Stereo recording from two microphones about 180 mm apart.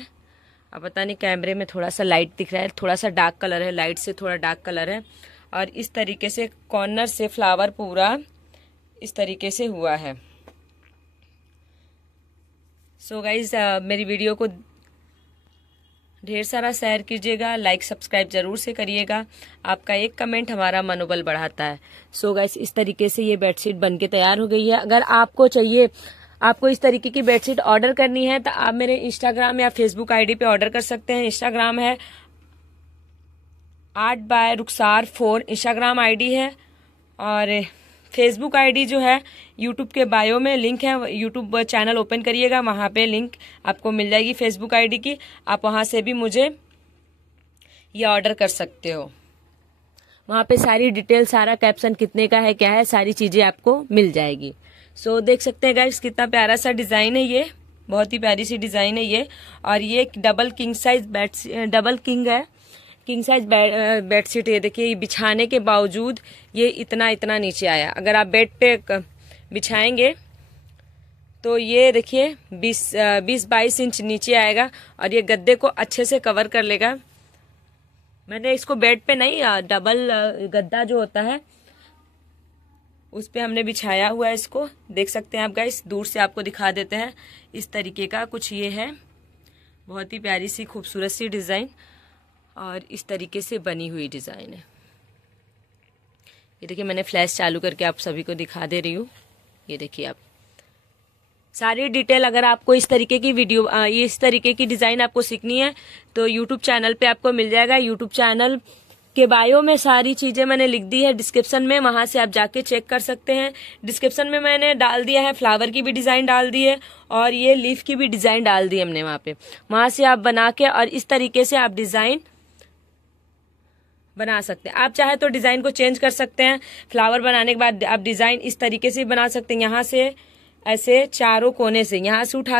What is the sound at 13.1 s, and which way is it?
A woman's voice, 5° left (ahead or behind).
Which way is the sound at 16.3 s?
5° left (ahead or behind).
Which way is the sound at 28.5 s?
15° left (ahead or behind).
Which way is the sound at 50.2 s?
50° right (ahead or behind).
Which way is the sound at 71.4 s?
Centre (ahead or behind).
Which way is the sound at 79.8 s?
30° left (ahead or behind).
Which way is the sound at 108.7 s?
40° right (ahead or behind).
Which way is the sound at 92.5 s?
5° left (ahead or behind).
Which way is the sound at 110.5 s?
Centre (ahead or behind).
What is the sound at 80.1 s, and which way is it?
A woman's voice, 50° left (ahead or behind).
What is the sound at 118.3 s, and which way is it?
A woman's voice, 5° left (ahead or behind).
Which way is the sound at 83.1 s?
10° left (ahead or behind).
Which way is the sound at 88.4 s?
5° right (ahead or behind).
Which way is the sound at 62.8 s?
35° right (ahead or behind).